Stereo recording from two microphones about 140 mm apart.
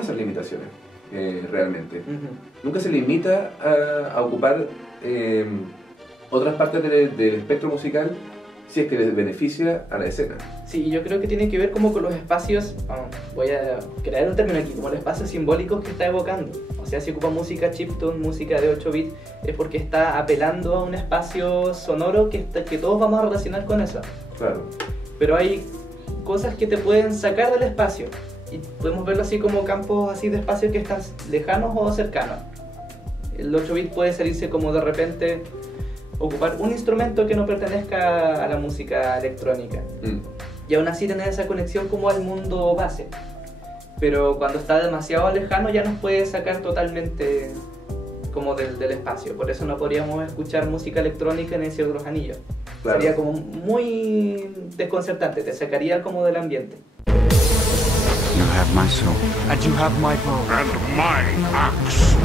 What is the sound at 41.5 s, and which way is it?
Speech, centre (ahead or behind).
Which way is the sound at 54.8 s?
5° right (ahead or behind).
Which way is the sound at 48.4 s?
Centre (ahead or behind).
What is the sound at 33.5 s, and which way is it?
Speech, centre (ahead or behind).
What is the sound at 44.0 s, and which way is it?
Speech, 5° right (ahead or behind).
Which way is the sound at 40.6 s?
5° right (ahead or behind).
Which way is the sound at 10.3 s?
Centre (ahead or behind).